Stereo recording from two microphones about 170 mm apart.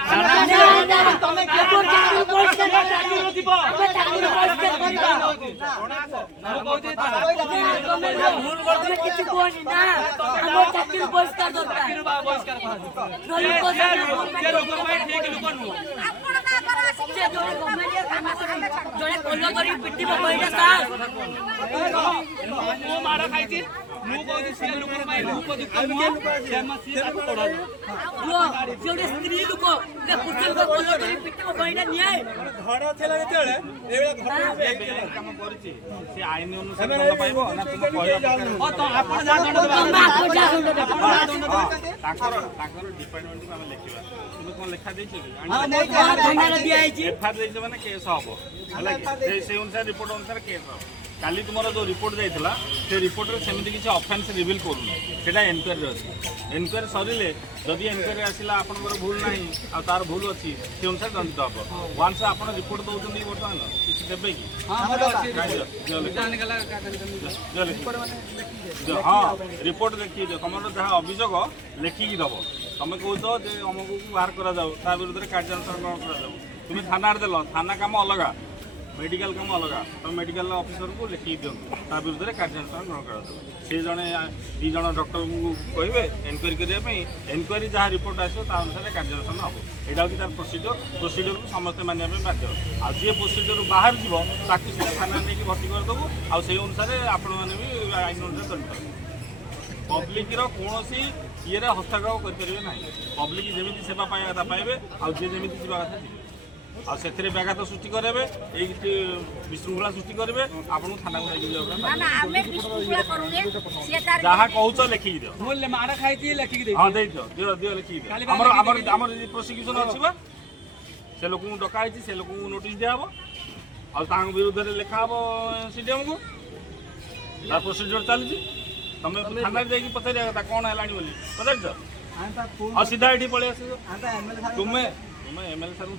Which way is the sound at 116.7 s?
20° left (ahead or behind).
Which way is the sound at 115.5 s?
15° right (ahead or behind).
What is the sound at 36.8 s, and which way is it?
A man's voice, 65° right (ahead or behind).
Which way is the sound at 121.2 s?
20° left (ahead or behind).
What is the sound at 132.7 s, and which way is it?
Speech, 15° left (ahead or behind).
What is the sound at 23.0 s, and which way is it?
Speech, centre (ahead or behind).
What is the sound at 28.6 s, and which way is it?
Speech, 15° right (ahead or behind).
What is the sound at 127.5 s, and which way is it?
Speech, 15° left (ahead or behind).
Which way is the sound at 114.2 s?
15° left (ahead or behind).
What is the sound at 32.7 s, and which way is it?
A man's voice, 70° right (ahead or behind).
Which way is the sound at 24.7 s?
70° right (ahead or behind).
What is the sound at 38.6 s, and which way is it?
Speech, 10° right (ahead or behind).